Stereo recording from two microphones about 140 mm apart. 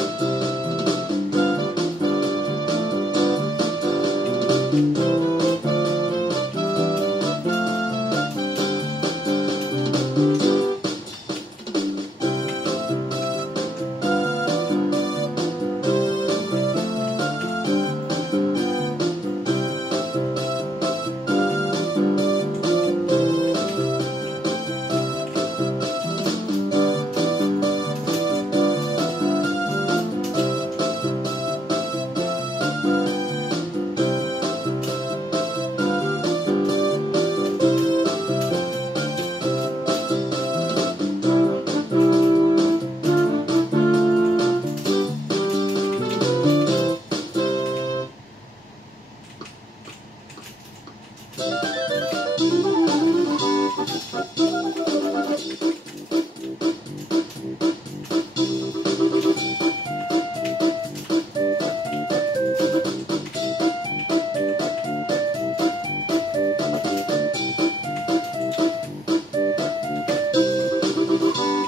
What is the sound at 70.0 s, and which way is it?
Music, 30° left (ahead or behind).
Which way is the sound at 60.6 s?
30° right (ahead or behind).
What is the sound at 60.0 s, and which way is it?
Music, 30° left (ahead or behind).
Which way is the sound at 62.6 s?
30° left (ahead or behind).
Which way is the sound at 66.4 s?
30° right (ahead or behind).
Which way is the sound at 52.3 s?
30° left (ahead or behind).